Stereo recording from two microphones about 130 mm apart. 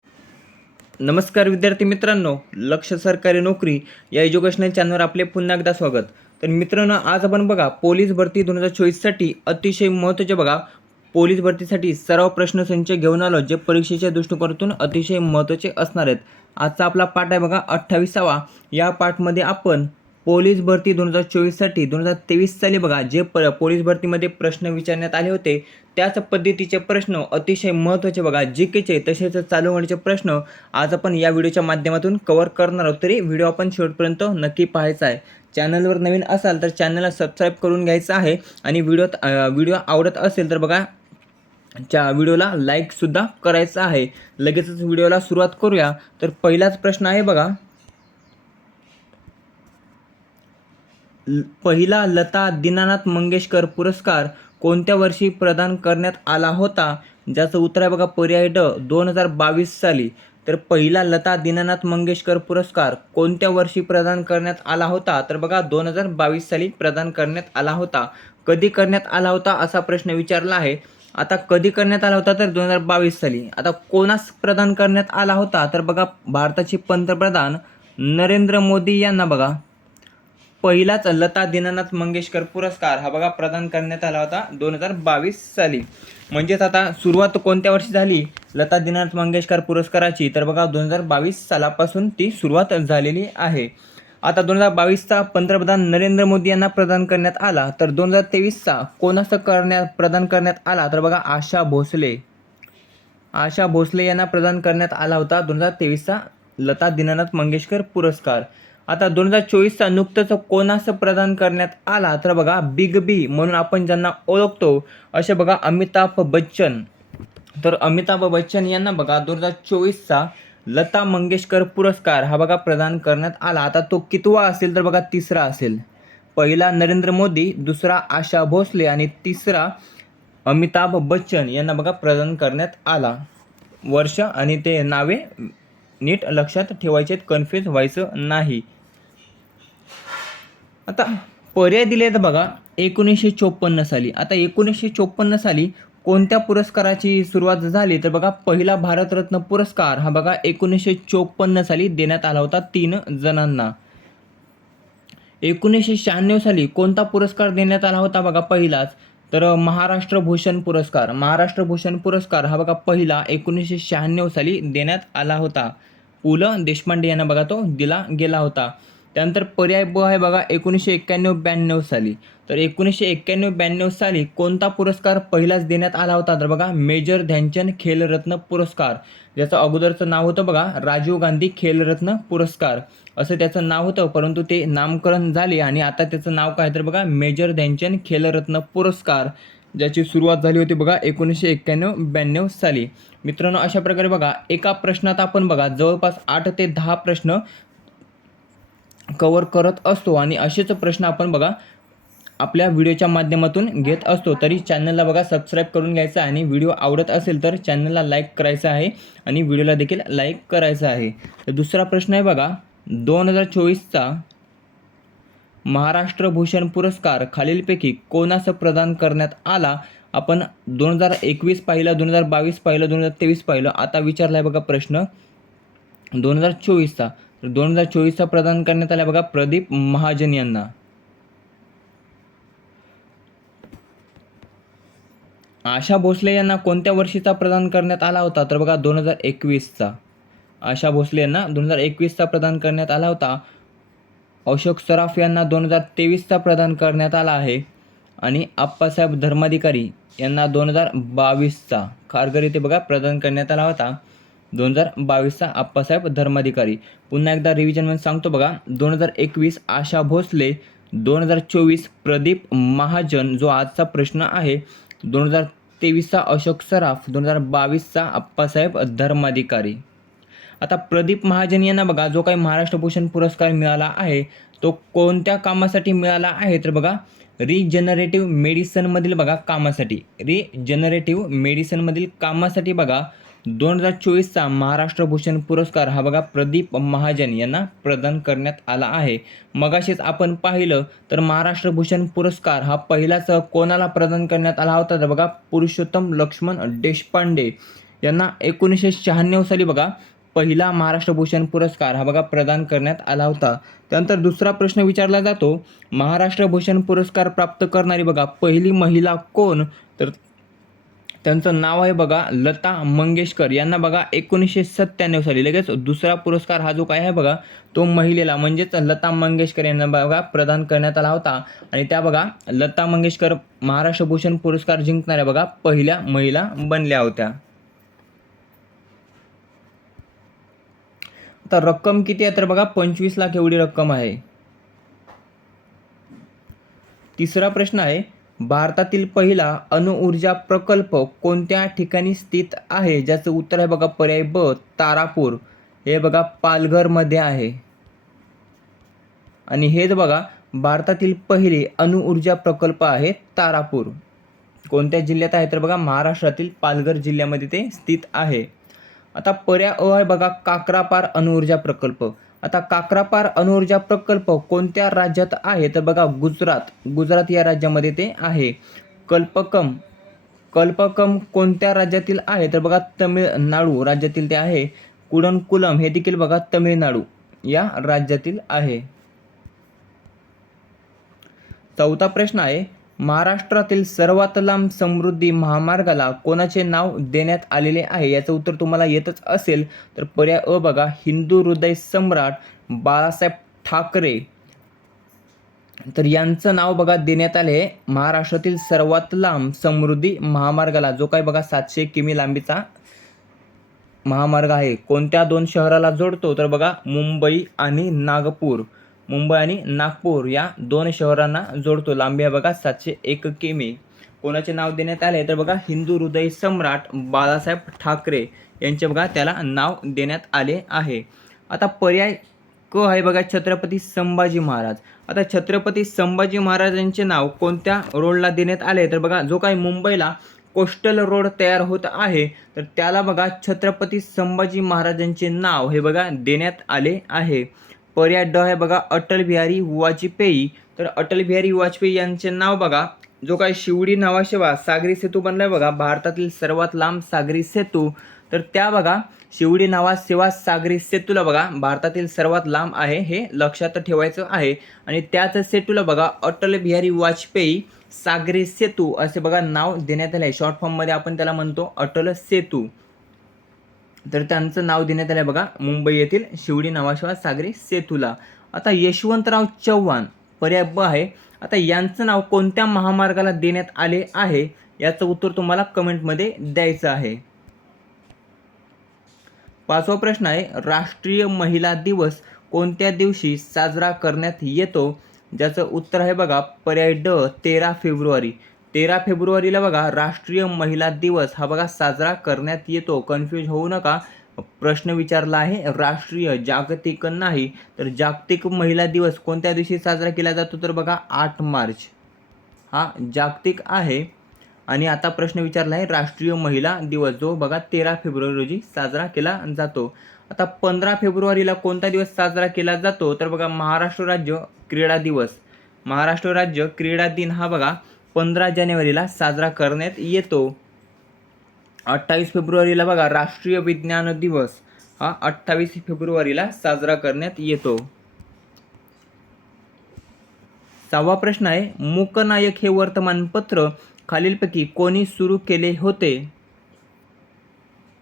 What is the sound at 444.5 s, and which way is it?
Speech, 10° left (ahead or behind).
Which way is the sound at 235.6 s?
45° left (ahead or behind).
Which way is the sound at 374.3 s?
30° left (ahead or behind).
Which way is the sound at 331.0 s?
25° left (ahead or behind).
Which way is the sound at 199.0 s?
40° left (ahead or behind).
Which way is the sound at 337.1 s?
30° left (ahead or behind).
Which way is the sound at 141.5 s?
5° left (ahead or behind).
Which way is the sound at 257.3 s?
45° left (ahead or behind).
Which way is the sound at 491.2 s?
20° left (ahead or behind).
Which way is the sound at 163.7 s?
40° left (ahead or behind).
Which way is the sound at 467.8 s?
20° left (ahead or behind).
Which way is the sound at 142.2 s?
40° left (ahead or behind).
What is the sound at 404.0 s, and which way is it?
Speech, 25° left (ahead or behind).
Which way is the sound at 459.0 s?
30° left (ahead or behind).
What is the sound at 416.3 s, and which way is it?
Speech, centre (ahead or behind).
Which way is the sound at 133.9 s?
15° left (ahead or behind).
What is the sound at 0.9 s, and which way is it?
Speech, 15° left (ahead or behind).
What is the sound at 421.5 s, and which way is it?
Speech, 15° left (ahead or behind).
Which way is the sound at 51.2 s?
25° left (ahead or behind).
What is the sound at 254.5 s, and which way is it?
Speech, 45° left (ahead or behind).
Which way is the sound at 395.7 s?
30° left (ahead or behind).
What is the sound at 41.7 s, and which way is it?
Speech, 20° left (ahead or behind).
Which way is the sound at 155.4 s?
45° left (ahead or behind).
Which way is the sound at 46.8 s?
25° left (ahead or behind).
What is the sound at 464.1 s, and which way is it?
Speech, 25° left (ahead or behind).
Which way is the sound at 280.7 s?
45° left (ahead or behind).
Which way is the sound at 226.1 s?
45° left (ahead or behind).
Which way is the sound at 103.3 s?
30° left (ahead or behind).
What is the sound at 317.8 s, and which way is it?
Speech, 35° left (ahead or behind).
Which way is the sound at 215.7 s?
45° left (ahead or behind).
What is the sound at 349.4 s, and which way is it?
Speech, 25° left (ahead or behind).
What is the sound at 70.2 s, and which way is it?
Speech, 5° left (ahead or behind).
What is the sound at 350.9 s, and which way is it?
Speech, 30° left (ahead or behind).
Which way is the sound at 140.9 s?
25° left (ahead or behind).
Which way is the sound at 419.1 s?
Centre (ahead or behind).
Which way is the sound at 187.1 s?
45° left (ahead or behind).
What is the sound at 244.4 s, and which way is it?
Speech, 45° left (ahead or behind).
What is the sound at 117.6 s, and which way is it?
Speech, 15° left (ahead or behind).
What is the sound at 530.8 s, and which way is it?
Speech, 20° left (ahead or behind).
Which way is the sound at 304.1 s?
30° left (ahead or behind).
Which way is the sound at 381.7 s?
25° left (ahead or behind).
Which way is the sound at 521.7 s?
20° left (ahead or behind).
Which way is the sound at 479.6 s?
25° left (ahead or behind).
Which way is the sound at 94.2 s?
10° left (ahead or behind).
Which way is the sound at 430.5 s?
20° left (ahead or behind).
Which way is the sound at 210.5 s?
50° left (ahead or behind).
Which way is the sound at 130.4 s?
10° left (ahead or behind).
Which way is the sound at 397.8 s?
30° left (ahead or behind).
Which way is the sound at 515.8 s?
Centre (ahead or behind).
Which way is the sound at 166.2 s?
45° left (ahead or behind).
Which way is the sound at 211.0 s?
30° left (ahead or behind).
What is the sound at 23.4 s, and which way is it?
Speech, 15° left (ahead or behind).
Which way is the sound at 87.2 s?
15° left (ahead or behind).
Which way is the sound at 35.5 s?
30° right (ahead or behind).